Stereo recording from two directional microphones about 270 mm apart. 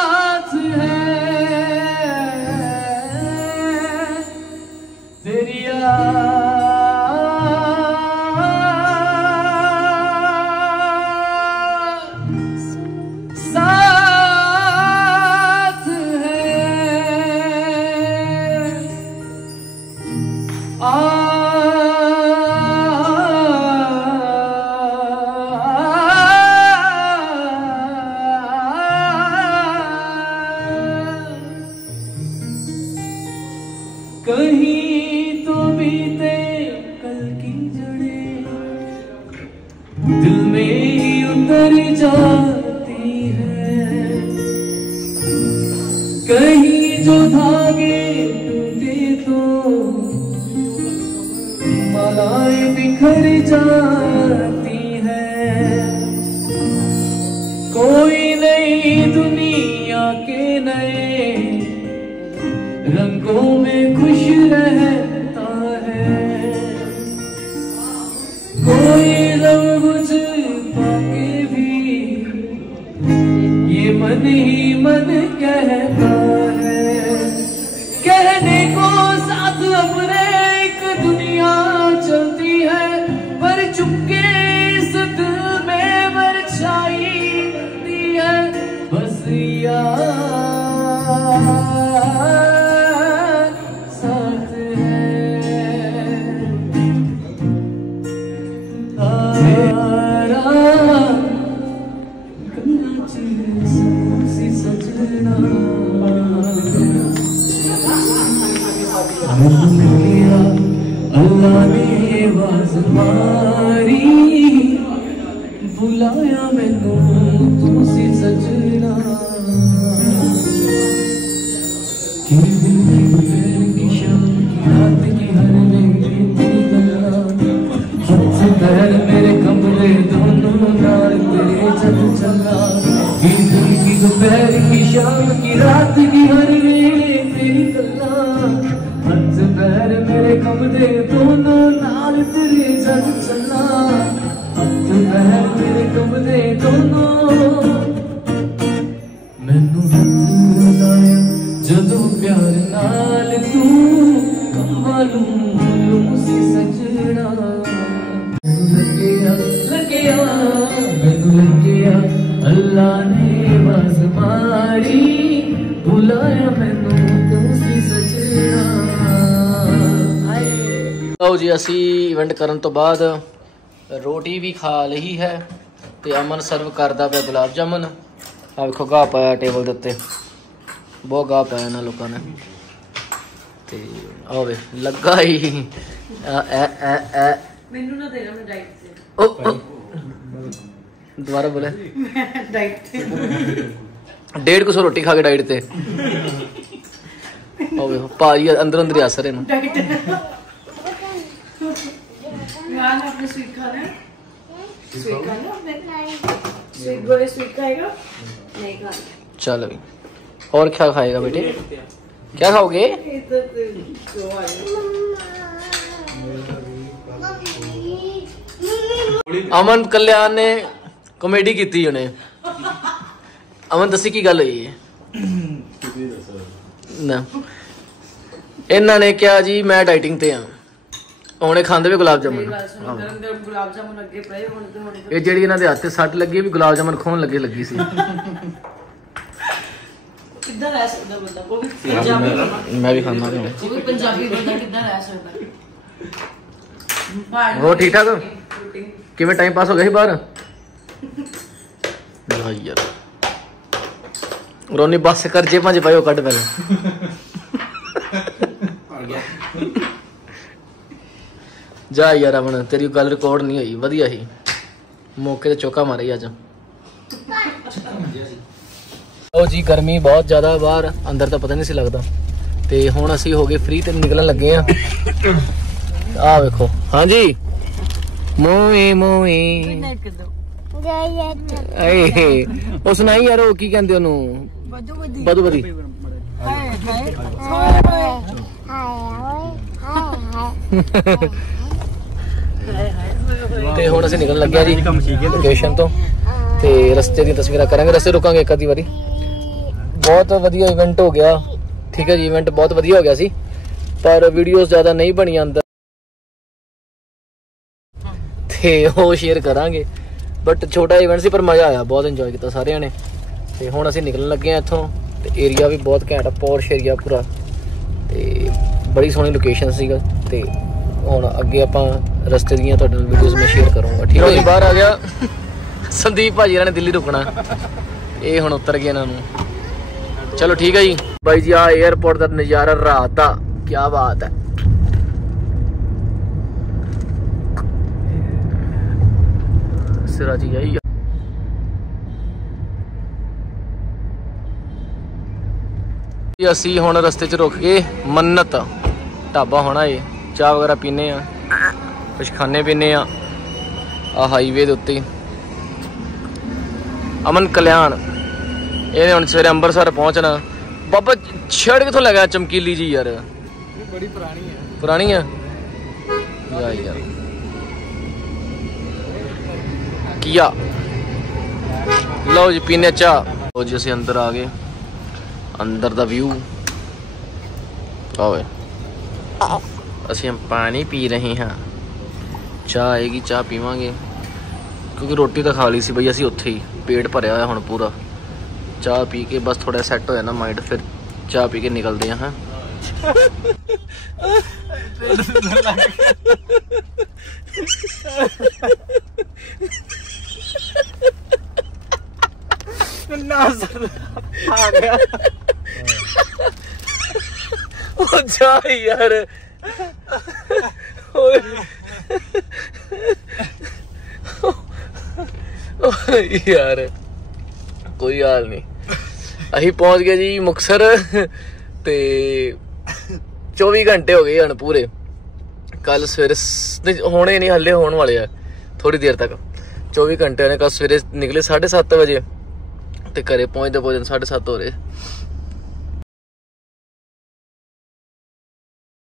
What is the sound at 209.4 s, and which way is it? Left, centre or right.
Speech, centre.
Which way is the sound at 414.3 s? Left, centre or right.
Centre.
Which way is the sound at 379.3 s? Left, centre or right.
Centre.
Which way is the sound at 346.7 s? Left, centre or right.
Centre.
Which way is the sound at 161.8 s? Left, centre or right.
Centre.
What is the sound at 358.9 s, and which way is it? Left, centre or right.
A man's voice, centre.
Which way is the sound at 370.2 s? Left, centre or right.
Centre.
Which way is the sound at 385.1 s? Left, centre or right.
Centre.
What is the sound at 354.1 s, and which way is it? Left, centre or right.
A man's voice, centre.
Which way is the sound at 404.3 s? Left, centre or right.
Left.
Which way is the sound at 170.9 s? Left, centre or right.
Centre.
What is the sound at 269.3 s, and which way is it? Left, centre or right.
A man's voice, centre.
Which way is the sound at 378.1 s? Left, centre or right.
Centre.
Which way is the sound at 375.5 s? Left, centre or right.
Centre.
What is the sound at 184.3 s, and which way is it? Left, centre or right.
Music, centre.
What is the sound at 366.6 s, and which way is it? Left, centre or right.
A man's voice, centre.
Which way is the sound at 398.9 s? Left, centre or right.
Left.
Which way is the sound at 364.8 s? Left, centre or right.
Centre.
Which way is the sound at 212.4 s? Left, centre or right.
Centre.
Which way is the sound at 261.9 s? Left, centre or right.
Centre.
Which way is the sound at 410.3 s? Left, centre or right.
Centre.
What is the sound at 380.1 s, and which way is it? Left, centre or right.
Speech, centre.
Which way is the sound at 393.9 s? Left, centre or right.
Left.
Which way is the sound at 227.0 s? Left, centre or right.
Centre.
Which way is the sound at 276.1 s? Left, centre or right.
Centre.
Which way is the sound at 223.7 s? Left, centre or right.
Centre.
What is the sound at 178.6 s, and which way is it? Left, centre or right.
Speech, centre.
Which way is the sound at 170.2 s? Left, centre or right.
Centre.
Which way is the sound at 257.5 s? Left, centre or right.
Centre.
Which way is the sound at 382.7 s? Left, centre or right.
Centre.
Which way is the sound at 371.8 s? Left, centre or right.
Centre.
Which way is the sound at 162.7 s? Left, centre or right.
Centre.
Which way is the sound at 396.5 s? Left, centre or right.
Left.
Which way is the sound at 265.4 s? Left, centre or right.
Centre.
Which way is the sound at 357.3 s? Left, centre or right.
Centre.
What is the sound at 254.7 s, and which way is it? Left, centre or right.
A man's voice, centre.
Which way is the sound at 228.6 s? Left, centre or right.
Centre.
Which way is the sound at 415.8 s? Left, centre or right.
Centre.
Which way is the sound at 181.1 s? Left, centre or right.
Centre.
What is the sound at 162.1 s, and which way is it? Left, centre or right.
Music, centre.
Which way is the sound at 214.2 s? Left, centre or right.
Centre.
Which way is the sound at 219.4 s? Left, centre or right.
Centre.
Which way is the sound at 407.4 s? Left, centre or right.
Centre.